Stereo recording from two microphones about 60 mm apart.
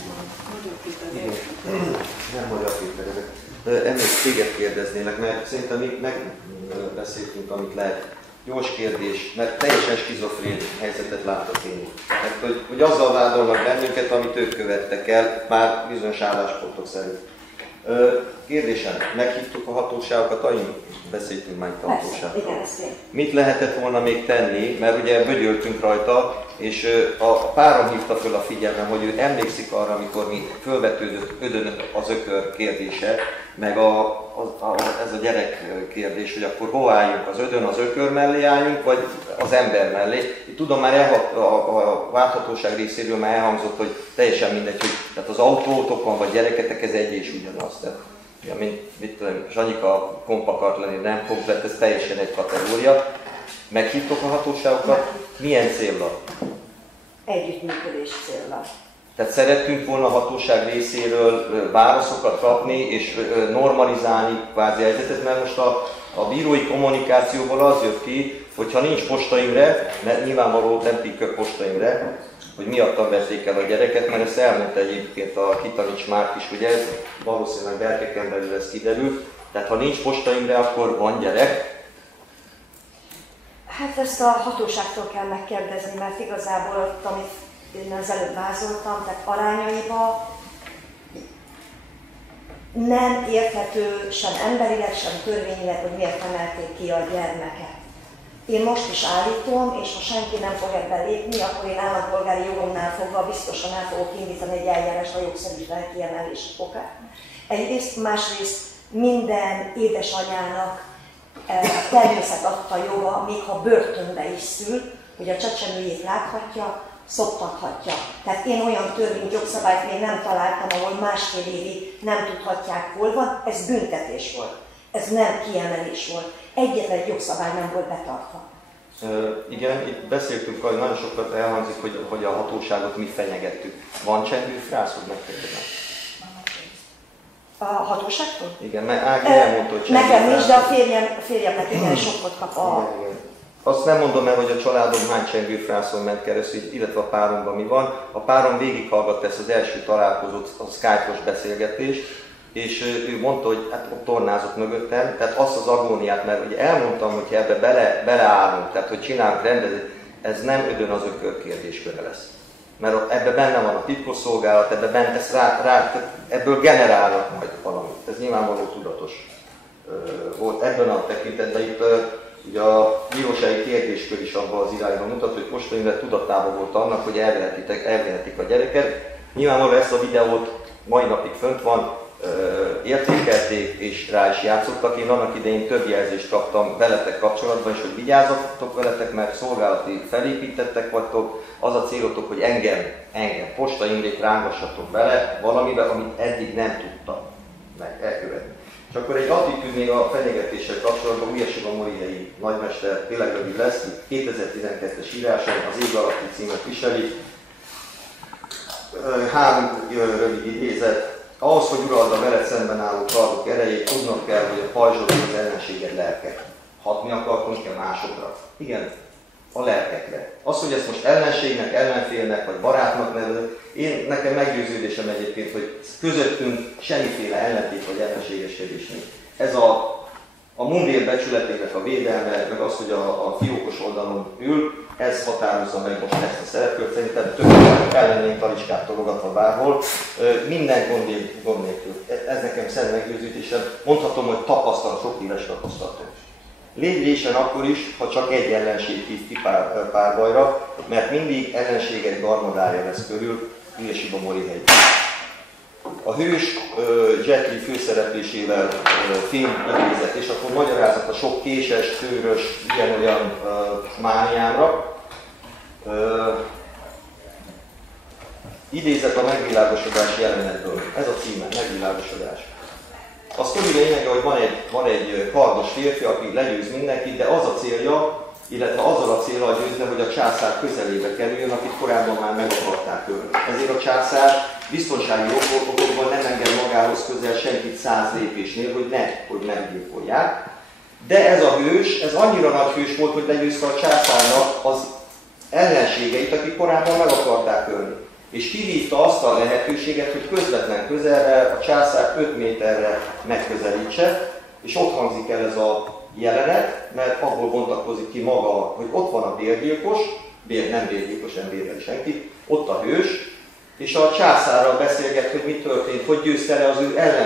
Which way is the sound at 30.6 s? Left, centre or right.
Centre.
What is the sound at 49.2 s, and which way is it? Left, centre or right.
A man's voice, right.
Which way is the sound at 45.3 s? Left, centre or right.
Centre.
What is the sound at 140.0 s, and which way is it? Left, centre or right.
A woman's voice, centre.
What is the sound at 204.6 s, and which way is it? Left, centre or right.
A man's voice, right.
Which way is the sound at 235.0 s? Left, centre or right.
Centre.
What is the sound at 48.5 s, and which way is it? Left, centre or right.
Speech, centre.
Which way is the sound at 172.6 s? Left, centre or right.
Centre.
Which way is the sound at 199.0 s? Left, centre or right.
Centre.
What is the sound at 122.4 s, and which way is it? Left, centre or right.
Speech, centre.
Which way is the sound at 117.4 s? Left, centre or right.
Left.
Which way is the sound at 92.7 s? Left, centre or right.
Left.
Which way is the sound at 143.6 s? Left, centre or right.
Right.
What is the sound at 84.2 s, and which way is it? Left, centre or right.
A woman's voice, centre.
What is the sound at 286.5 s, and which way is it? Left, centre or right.
A man's voice, centre.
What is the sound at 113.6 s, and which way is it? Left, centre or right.
Speech, centre.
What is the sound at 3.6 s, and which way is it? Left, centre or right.
Speech, right.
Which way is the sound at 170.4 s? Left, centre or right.
Centre.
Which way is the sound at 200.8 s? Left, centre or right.
Centre.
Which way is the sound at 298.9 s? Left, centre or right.
Centre.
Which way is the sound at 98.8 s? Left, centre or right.
Centre.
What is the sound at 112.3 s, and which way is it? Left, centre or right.
A woman's voice, centre.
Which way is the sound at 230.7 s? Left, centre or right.
Centre.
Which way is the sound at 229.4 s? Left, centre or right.
Centre.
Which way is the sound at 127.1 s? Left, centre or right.
Centre.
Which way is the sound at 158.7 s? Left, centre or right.
Right.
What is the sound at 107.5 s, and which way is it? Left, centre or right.
A woman's voice, centre.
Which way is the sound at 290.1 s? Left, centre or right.
Centre.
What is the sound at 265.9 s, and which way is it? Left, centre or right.
Speech, centre.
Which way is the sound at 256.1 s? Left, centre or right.
Centre.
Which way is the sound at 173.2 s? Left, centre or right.
Right.